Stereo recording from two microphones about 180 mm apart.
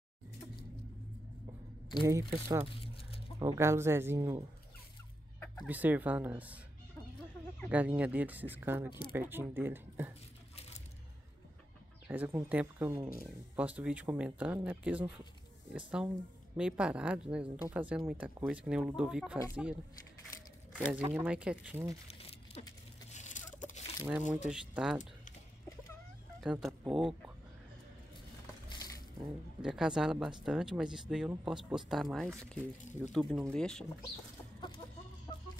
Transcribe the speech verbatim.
E aí, pessoal, o galo Zezinho observando as galinhas dele ciscando aqui pertinho dele. Faz algum tempo que eu não posto vídeo comentando, né? Porque eles não eles estão meio parados, né? Eles não estão fazendo muita coisa, que nem o Ludovico fazia, né? O Zezinho é mais quietinho, não é muito agitado, canta pouco. Ele acasala bastante, mas isso daí eu não posso postar mais, que o YouTube não deixa.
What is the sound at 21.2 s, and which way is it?
Speech, 5° right (ahead or behind).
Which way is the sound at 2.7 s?
30° left (ahead or behind).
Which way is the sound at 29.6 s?
5° right (ahead or behind).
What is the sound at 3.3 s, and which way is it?
Speech, 15° right (ahead or behind).